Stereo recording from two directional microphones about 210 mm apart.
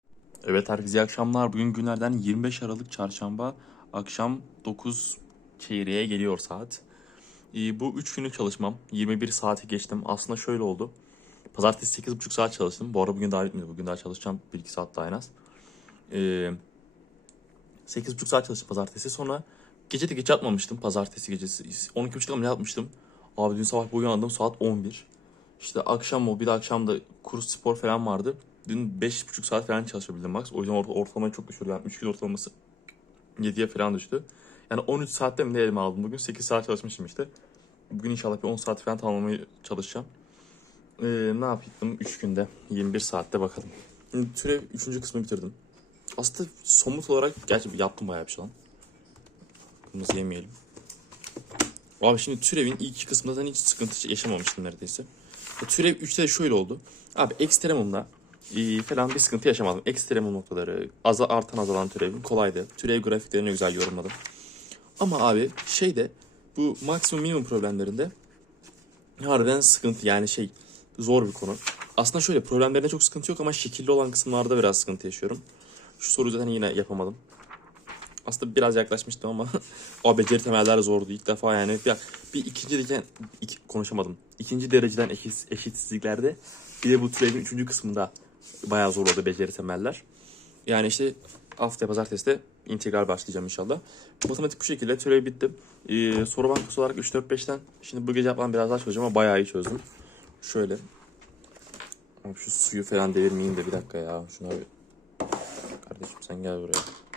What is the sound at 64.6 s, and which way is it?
Speech, 30° right (ahead or behind).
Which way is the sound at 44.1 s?
15° right (ahead or behind).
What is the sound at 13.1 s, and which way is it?
Speech, 10° right (ahead or behind).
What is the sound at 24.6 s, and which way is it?
Speech, 20° left (ahead or behind).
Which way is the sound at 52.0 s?
35° right (ahead or behind).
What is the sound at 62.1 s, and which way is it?
Speech, 20° right (ahead or behind).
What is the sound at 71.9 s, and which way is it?
Speech, 30° right (ahead or behind).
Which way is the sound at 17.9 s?
15° left (ahead or behind).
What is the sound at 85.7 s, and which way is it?
Speech, 10° right (ahead or behind).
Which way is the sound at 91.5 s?
15° right (ahead or behind).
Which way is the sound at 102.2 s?
10° right (ahead or behind).